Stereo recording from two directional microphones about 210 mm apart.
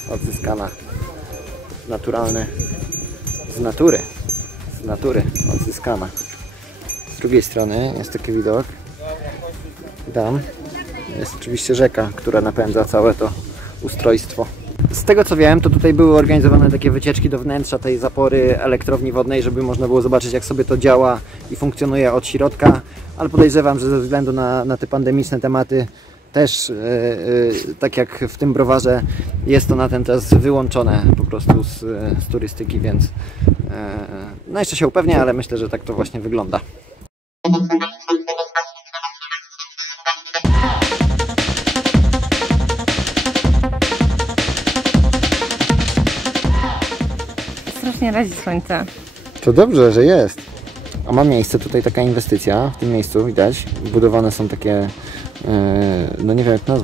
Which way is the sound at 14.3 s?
10° right (ahead or behind).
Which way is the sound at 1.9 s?
Centre (ahead or behind).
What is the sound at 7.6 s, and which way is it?
Speech, 35° right (ahead or behind).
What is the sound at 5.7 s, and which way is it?
Speech, 10° left (ahead or behind).